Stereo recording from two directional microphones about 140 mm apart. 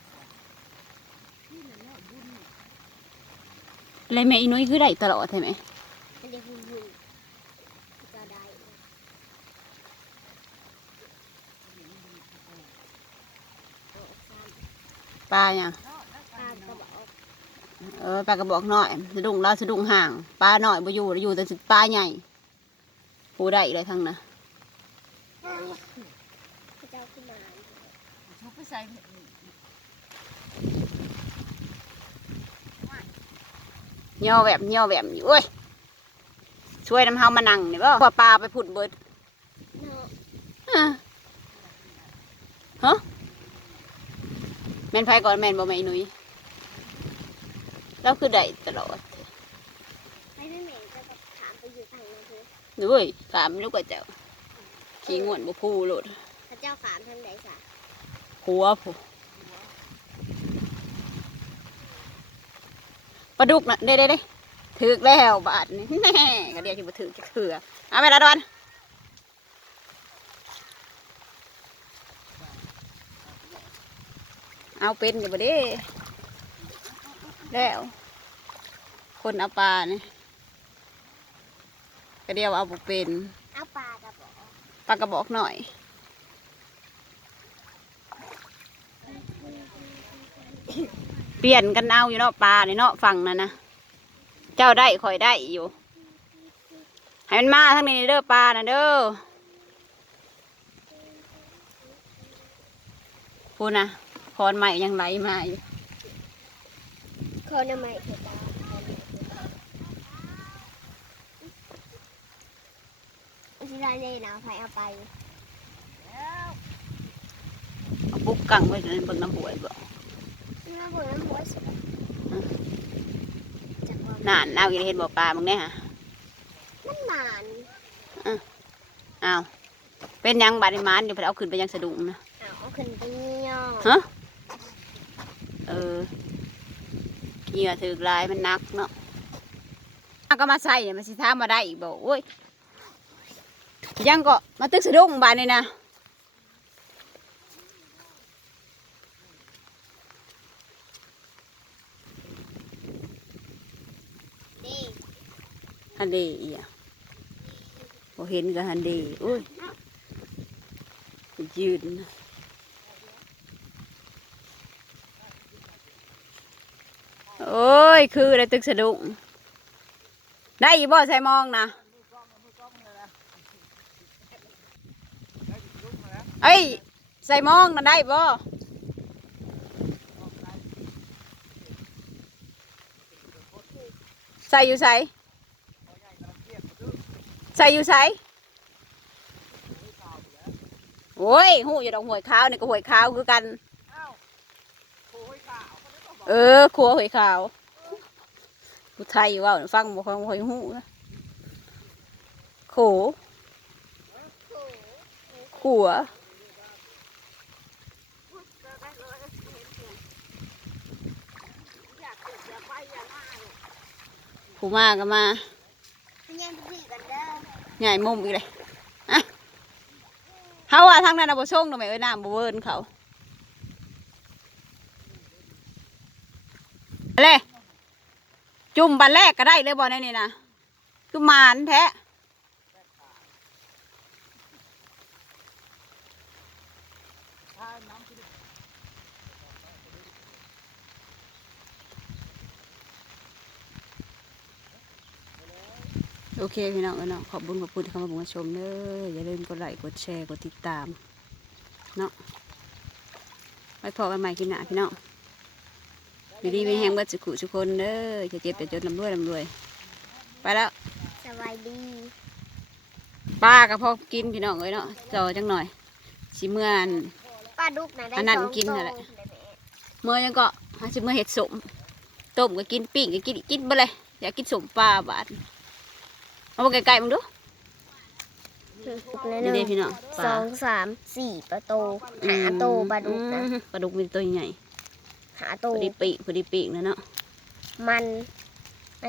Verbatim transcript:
อะไรแม่อีน้อยคือได้ตลอดใช่ไหมปลาเนี่ยเออปลากระบอกหน่อยสะดุ้งเราสะดุ้งห่างปลาหน่อยบ่อยู่อยู่แต่ปลาใหญ่ปูได้เลยทั้งนะย่อแบบย่อแบบอยู่เว้ยช่วยน้ำเฮามานั่งเนี่ยป่ะพอปลาไปผุดเบิดฮะแมนไฟก่อนแมนบ่แม่หนุ่ยแล้วคือได้ตลอดไม่ได้แม่จะถามไปอยู่ทางนั้นเลยด้วยถามลูกกระเจ้าขี้งวนบุพูโลดพระเจ้าถามทางไหนสะหัวผู้ปลาดุกน่ะเด้เด้เด้ถือแล้วบาทนี่แน่ก็เดี๋ยวจะมาถือจะถือเอาไปละดอนเอาเป็นอย่าไปเด้แล้วคนเอาปลาเนี่ยก็เดียวเอาบุกเป็นเอาปลากระบอกปลากระบอกหน่อยเปลี่ยนกันเอาอยู่เนาะปลาในเนาะฝั่งนั่นนะเจ้าได้คอยได้อยู่ให้มันมาทั้งนี้เด้อปลานะเด้อพูดนะคอนใหม่ยังไหลมาอยู่คอนใหม่ที่ร้านเลยนะใครเอาไปเอาปุ๊กกังไว้ในบนน้ำหวยบ่น้ำหวยน้ำหวยสุดนานเอาอย่างเห็นบ่อปลามึงเนี่ยฮะมันนานอ้าวเป็นยังบาดในมันเดี๋ยวไปเอาขึ้นไปยังสะดุ้งนะเอาขึ้นไปย่อฮะเออเกี่ยถือลายมันนักเนาะก็มาใส่เนี่ยมันสิท้ามาได้อีกบ่โอ้ยยังก็มาตึกสะดุ้งบาดนี่นะฮันเดอีอ่ะพอเห็นกับฮันเดอุ้ยยืนโอ้ยคืออะไรตึกสะดุ้งได้อีบ่ใส่มองนะเอ้ยใส่มองนะได้บ่ใส่อยู่ใส่ใส่อยู่ใส่โอ้ยหูอยู่ดอกหวยขาวนี่ก็หวยขาวคือกันเออครัวหวยขาวผู้ไทยว่าฟังบอกเขาหวยหูนะโขขัวผู้มาก็มาใหญ่มุมอีกเลยอ่ะเขาว่าทางนั้นเอาไปส่งทำไมเอ้ยน้ำบเวิร์นเขาเลยจุ่มบันแรกก็ได้เลยบอลในนี่นะคือมานแท้โอเคพี่น้องเนาะขอบคุณขอบคุณที่เข้ามาชมเด้ออย่าลืมกดไลค์กดแชร์กดติดตามเนาะไว้พอกันใหม่กินหนาพี่น้องอยู่ดีมีแห้งวัดสุขุทุกคนเด้อจะเจ็บแต่จนลำรวยลำรวยไปแล้วสบายดีป้ากับพ่อกินพี่น้องเลยเนาะจอจังหน่อยชิเมื่อนป้าดุกนะได้อันนั้นกินอะไรเมื่อยังก็ชิเมื่อเห็ดสมต้มก็กินปิ้งก็กินกินไปเลยอยากกินสมปลาบาดเอาไปไกลๆมึงดูนี่ได้พี่น้องสองสามสี่ปลาโตหาโตปลาดุกนะปลาดุกมีตัวใหญ่หาโตพอดีปีกพอดีปีกนะเนาะมัน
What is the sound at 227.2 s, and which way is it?
Speech, centre (ahead or behind).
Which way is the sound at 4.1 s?
45° left (ahead or behind).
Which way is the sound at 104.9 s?
20° left (ahead or behind).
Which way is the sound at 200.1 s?
25° left (ahead or behind).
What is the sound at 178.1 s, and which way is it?
Speech, 30° left (ahead or behind).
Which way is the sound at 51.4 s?
70° left (ahead or behind).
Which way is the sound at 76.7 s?
30° right (ahead or behind).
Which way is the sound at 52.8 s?
35° left (ahead or behind).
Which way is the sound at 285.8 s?
Centre (ahead or behind).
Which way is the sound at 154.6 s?
45° right (ahead or behind).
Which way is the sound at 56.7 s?
80° left.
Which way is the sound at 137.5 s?
Centre (ahead or behind).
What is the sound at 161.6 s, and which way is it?
Speech, 15° left (ahead or behind).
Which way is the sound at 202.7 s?
25° left (ahead or behind).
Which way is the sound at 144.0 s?
15° right (ahead or behind).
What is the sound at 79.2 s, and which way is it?
Speech, 5° left (ahead or behind).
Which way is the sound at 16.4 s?
90° left.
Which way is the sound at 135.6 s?
5° left (ahead or behind).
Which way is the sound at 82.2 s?
Centre (ahead or behind).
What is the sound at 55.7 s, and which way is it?
Speech, 55° left (ahead or behind).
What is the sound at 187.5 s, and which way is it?
Speech, 15° left (ahead or behind).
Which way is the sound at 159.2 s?
5° left (ahead or behind).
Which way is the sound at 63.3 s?
30° left (ahead or behind).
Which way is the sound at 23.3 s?
35° left (ahead or behind).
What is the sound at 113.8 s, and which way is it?
Speech, 65° right (ahead or behind).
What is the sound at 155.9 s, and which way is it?
Speech, 30° left (ahead or behind).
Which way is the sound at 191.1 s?
30° left (ahead or behind).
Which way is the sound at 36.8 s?
10° left (ahead or behind).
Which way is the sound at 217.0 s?
15° left (ahead or behind).